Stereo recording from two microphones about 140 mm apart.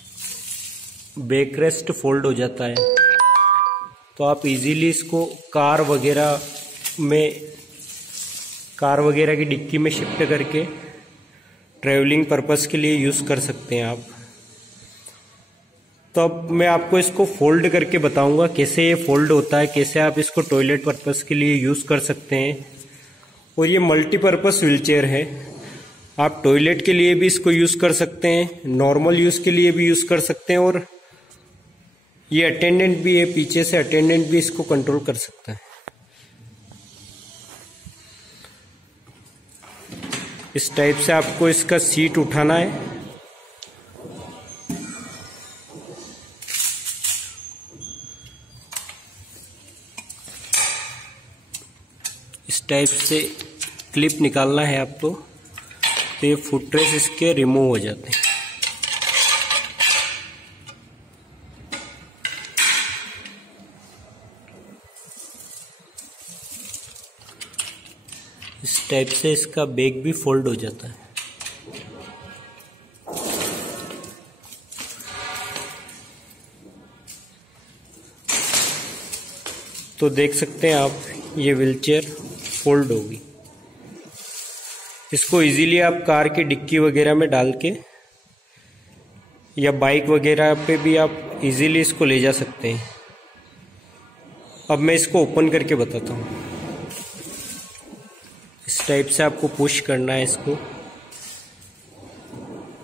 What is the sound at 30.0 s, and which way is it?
A man's voice, 5° left (ahead or behind).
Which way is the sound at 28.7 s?
25° left (ahead or behind).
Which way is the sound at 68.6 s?
5° right (ahead or behind).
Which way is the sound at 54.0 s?
5° left (ahead or behind).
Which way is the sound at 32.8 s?
20° left (ahead or behind).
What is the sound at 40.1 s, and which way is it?
Music, centre (ahead or behind).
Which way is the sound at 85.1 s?
Centre (ahead or behind).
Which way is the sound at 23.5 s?
30° left (ahead or behind).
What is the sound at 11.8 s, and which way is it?
A man's voice, 5° left (ahead or behind).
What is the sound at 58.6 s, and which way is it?
Stir, 25° right (ahead or behind).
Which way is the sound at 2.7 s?
90° right.